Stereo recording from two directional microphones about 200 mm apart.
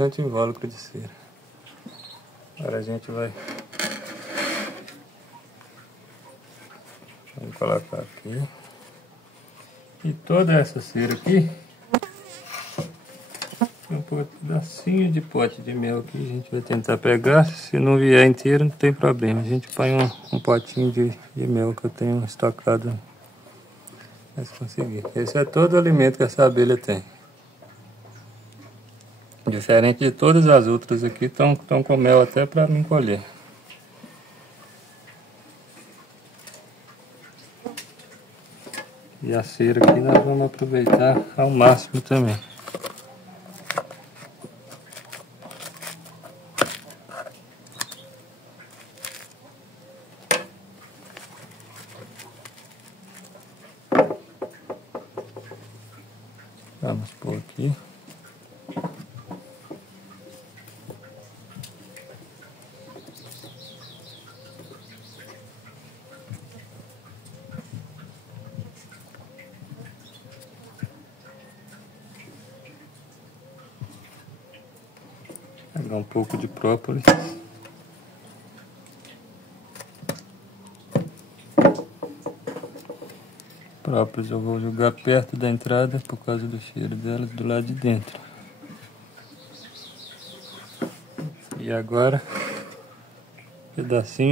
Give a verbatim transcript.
Invólucro de cera. Agora a gente vai, vai colocar aqui. E toda essa cera aqui, um pedacinho de pote de mel aqui, a gente vai tentar pegar. Se não vier inteiro, não tem problema. A gente põe um, um potinho de, de mel que eu tenho estocado. Mas conseguir. Esse é todo o alimento que essa abelha tem. Diferente de todas as outras aqui, estão com mel até para me colher. E a cera aqui nós vamos aproveitar ao máximo também. Vamos pôr aqui. Pegar um pouco de própolis. Própolis eu vou jogar perto da entrada por causa do cheiro dela do lado de dentro. E agora, um pedacinho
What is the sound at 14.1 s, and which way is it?
Speech, 45° left (ahead or behind).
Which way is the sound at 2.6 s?
15° left (ahead or behind).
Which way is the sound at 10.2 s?
50° left (ahead or behind).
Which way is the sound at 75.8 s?
40° left (ahead or behind).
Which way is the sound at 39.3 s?
55° left (ahead or behind).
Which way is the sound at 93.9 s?
40° right (ahead or behind).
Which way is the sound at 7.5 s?
15° left (ahead or behind).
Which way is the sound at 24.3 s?
15° right (ahead or behind).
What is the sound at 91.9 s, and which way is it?
Speech, 20° right (ahead or behind).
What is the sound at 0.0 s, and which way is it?
Speech, 20° right (ahead or behind).